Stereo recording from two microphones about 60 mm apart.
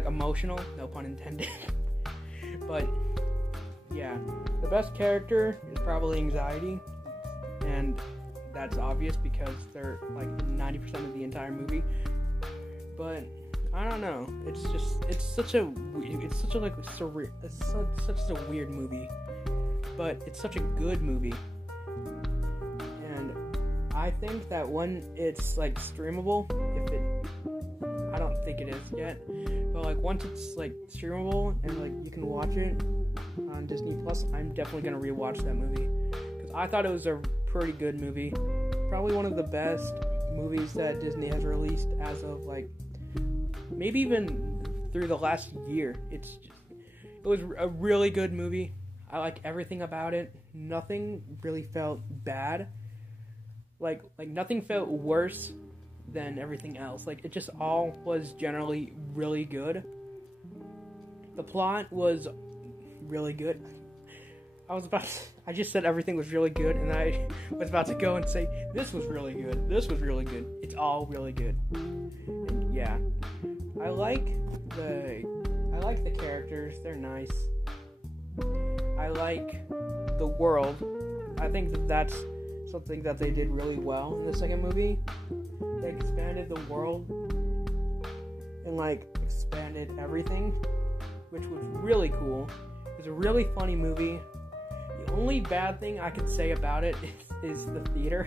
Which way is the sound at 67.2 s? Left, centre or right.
Centre.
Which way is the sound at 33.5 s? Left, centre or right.
Right.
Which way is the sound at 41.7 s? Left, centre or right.
Right.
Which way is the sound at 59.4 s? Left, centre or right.
Right.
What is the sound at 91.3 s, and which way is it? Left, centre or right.
Speech, right.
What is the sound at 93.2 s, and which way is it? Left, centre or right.
Speech, right.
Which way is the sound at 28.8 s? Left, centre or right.
Right.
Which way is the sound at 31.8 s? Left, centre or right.
Right.